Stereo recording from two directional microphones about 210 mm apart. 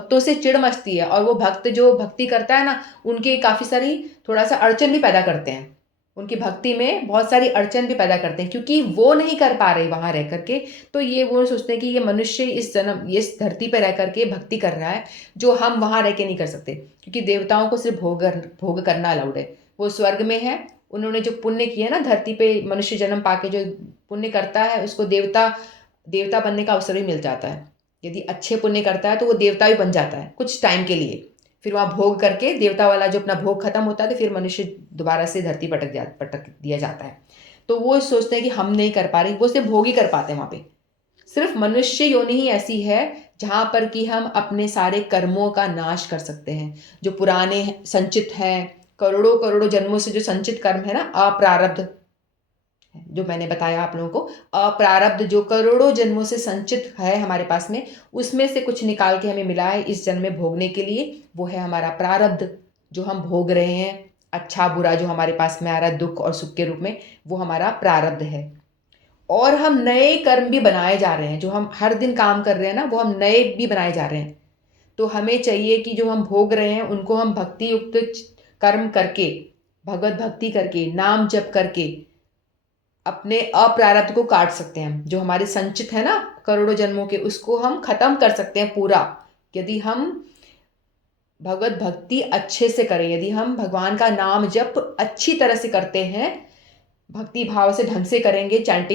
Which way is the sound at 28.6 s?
20° left (ahead or behind).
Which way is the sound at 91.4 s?
20° left (ahead or behind).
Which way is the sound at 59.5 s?
15° left (ahead or behind).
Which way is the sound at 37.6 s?
20° left (ahead or behind).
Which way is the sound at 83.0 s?
15° left (ahead or behind).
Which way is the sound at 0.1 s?
10° left (ahead or behind).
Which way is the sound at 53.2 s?
15° left (ahead or behind).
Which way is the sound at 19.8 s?
15° left (ahead or behind).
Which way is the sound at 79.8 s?
20° left (ahead or behind).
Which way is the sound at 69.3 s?
15° left (ahead or behind).